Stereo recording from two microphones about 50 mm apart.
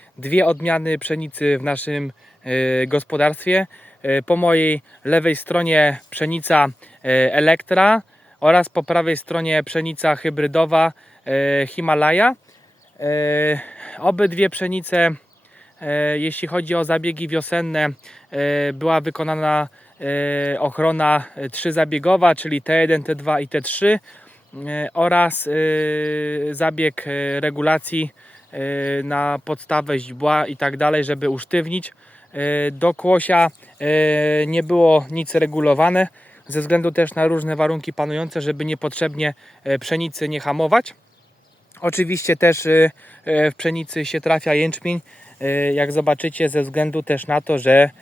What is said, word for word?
Dwie odmiany pszenicy w naszym gospodarstwie. Po mojej lewej stronie pszenica Elektra oraz po prawej stronie pszenica hybrydowa Himalaja. Obydwie pszenice, jeśli chodzi o zabiegi wiosenne, była wykonana ochrona trzyzabiegowa, czyli T jeden, T dwa i T trzy oraz zabieg regulacji na podstawę źdźbła i tak dalej, żeby usztywnić. Do kłosia nie było nic regulowane, ze względu też na różne warunki panujące, żeby niepotrzebnie pszenicy nie hamować. Oczywiście też w pszenicy się trafia jęczmień, jak zobaczycie, ze względu też na to, że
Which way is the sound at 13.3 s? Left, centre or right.
Left.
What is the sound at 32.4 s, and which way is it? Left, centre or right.
Speech, left.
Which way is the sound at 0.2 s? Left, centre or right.
Left.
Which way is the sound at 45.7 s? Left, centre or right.
Left.